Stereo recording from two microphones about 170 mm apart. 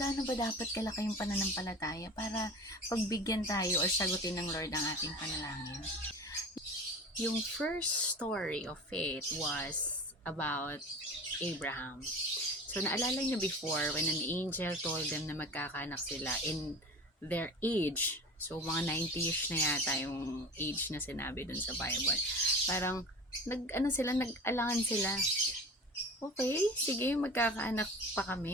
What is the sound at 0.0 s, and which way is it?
Speech, 20° left (ahead or behind).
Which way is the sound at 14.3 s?
10° left (ahead or behind).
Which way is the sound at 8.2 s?
5° left (ahead or behind).